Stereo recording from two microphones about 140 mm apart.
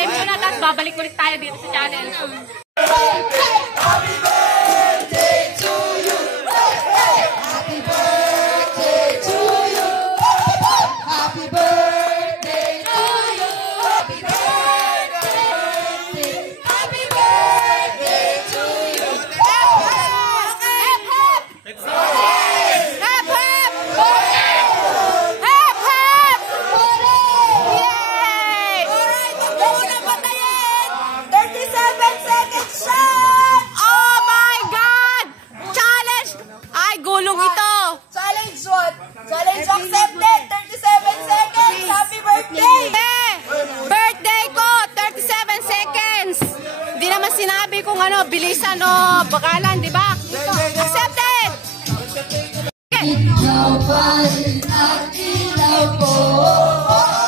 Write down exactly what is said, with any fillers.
muna, tapos babalik ulit tayo dito sa channel. Happy birthday to you! Happy birthday to you! Happy birthday to you! Happy birthday! Happy birthday to you! Hep, hep! Let's go! Hep, hep! Hep, hep! Yay! Alright, huwag mo muna patayin! thirty-seven seconds shot! Oh my God! Challenge! Ay, gulong ito! Challenge what? Challenge accepted! thirty-seven seconds! Happy birthday! Eh, birthday ko! thirty-seven seconds! Hindi naman sinabi kung ano, bilisan o bakalan, di ba? Accepted! Ikaw pa rin ang ilaw ko.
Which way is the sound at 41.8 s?
35° left (ahead or behind).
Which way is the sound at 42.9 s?
5° right (ahead or behind).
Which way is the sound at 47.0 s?
Centre (ahead or behind).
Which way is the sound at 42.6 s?
55° left (ahead or behind).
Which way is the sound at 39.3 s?
40° left (ahead or behind).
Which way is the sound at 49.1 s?
Centre (ahead or behind).